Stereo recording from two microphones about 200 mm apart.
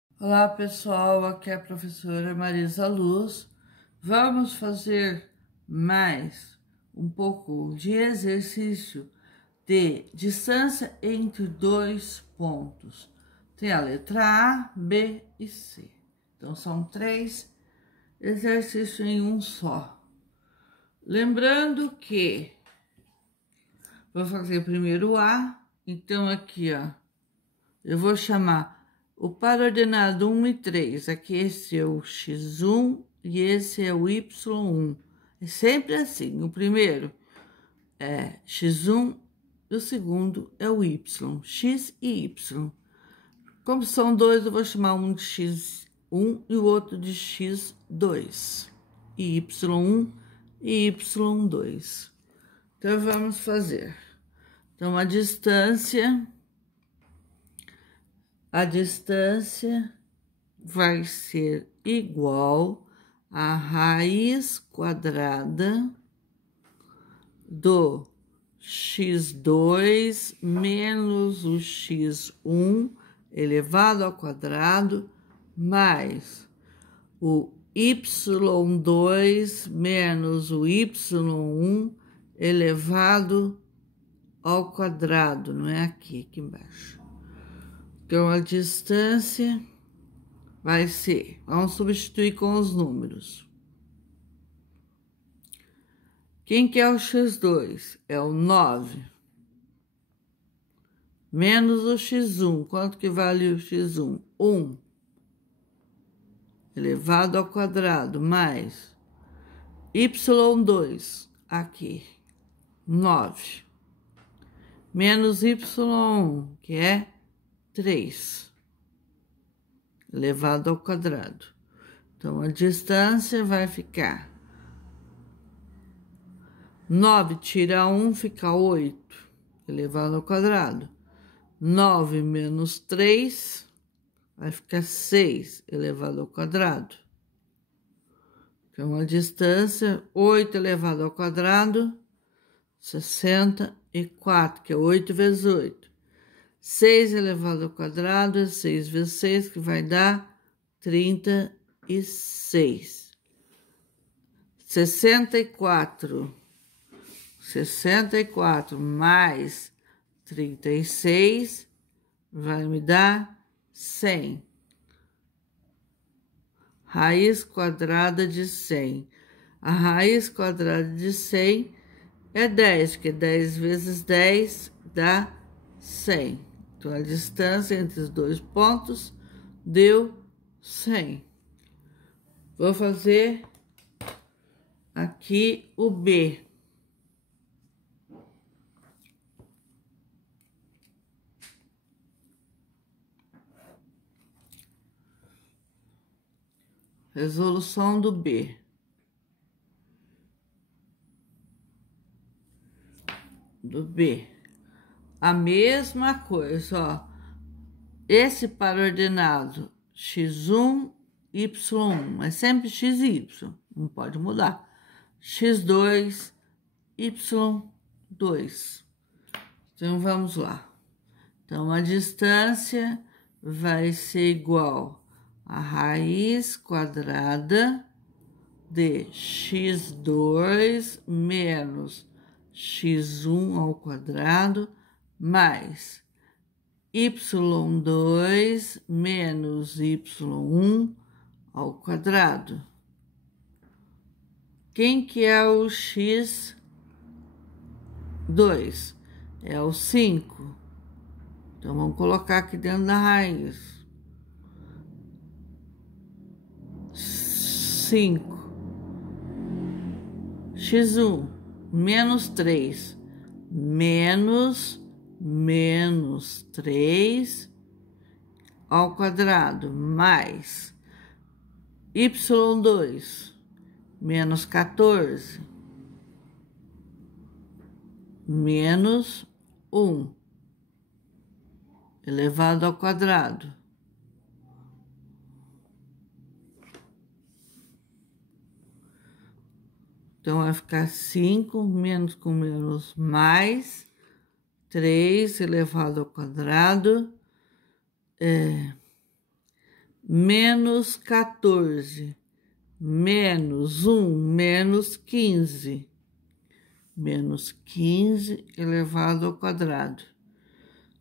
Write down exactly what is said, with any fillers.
Olá pessoal, aqui é a professora Marisa Luz. Vamos fazer mais um pouco de exercício de distância entre dois pontos. Tem a letra A, B e C. Então são três exercícios em um só. Lembrando que vou fazer primeiro A, então aqui ó, eu vou chamar o par ordenado um e três, aqui esse é o xis um e esse é o ípsilon um. É sempre assim, o primeiro é xis um e o segundo é o Y, X e Y. Como são dois, eu vou chamar um de xis um e o outro de xis dois. E ípsilon um e ípsilon dois. Então, vamos fazer. Então, a distância... A distância vai ser igual a raiz quadrada do xis dois menos o xis um elevado ao quadrado mais o ípsilon dois menos o ípsilon um elevado ao quadrado, não é aqui, aqui embaixo. Então, a distância vai ser, vamos substituir com os números. Quem que é o xis dois? É o nove. Menos o xis um. Quanto que vale o xis um? um. Elevado ao quadrado, mais ípsilon dois, aqui, nove. Menos ípsilon um, que é três, elevado ao quadrado. Então, a distância vai ficar nove, tira um, fica oito, elevado ao quadrado. nove menos três, vai ficar seis, elevado ao quadrado. Então, a distância, oito elevado ao quadrado, sessenta e quatro, que é oito vezes oito. seis elevado ao quadrado é seis vezes seis, que vai dar trinta e seis. sessenta e quatro. sessenta e quatro mais trinta e seis vai me dar cem. Raiz quadrada de cem. A raiz quadrada de cem é dez, que dez vezes dez dá cem. Então, a distância entre os dois pontos deu cem. Vou fazer aqui o B. Resolução do B. Do B. A mesma coisa, ó. Esse par ordenado x um, y um, é sempre x e y, não pode mudar. x dois, y dois. Então, vamos lá. Então, a distância vai ser igual a raiz quadrada de x dois menos x um ao quadrado mais y dois menos y um ao quadrado. Quem que é o x dois? É o cinco. Então, vamos colocar aqui dentro da raiz. cinco. x um menos três. Menos, menos três ao quadrado, mais y dois, menos quatorze, menos um, elevado ao quadrado. Então, vai ficar cinco, menos com menos, mais três elevado ao quadrado, é, menos quatorze, menos um, menos quinze. Menos quinze elevado ao quadrado.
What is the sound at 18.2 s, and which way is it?
Speech, 60° left (ahead or behind).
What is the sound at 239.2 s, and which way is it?
Speech, 55° left (ahead or behind).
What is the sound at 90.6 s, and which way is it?
Speech, 45° left (ahead or behind).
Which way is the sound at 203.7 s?
60° left (ahead or behind).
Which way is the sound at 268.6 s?
55° left (ahead or behind).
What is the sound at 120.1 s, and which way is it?
Speech, 50° left (ahead or behind).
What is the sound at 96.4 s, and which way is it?
Speech, 50° left (ahead or behind).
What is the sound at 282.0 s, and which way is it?
Speech, 55° left (ahead or behind).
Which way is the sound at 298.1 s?
50° left (ahead or behind).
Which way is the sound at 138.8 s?
50° left (ahead or behind).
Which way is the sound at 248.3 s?
55° left (ahead or behind).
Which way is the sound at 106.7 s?
50° left (ahead or behind).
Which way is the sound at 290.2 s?
55° left (ahead or behind).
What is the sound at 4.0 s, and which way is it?
Speech, 55° left (ahead or behind).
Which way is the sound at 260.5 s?
55° left (ahead or behind).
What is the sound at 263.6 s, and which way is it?
Speech, 55° left (ahead or behind).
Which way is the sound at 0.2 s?
50° left (ahead or behind).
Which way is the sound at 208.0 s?
55° left (ahead or behind).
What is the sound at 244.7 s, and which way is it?
Speech, 55° left (ahead or behind).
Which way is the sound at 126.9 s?
50° left (ahead or behind).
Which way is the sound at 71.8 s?
55° left (ahead or behind).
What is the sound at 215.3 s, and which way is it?
Speech, 60° left (ahead or behind).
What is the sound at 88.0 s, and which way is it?
Speech, 50° left (ahead or behind).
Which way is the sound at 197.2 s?
55° left (ahead or behind).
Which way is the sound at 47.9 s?
55° left (ahead or behind).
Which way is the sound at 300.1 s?
50° left (ahead or behind).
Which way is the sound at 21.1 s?
55° left (ahead or behind).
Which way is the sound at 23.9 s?
60° left (ahead or behind).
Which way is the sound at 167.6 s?
55° left (ahead or behind).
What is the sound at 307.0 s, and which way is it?
Speech, 60° left (ahead or behind).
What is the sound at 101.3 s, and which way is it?
Speech, 50° left (ahead or behind).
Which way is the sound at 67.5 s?
55° left (ahead or behind).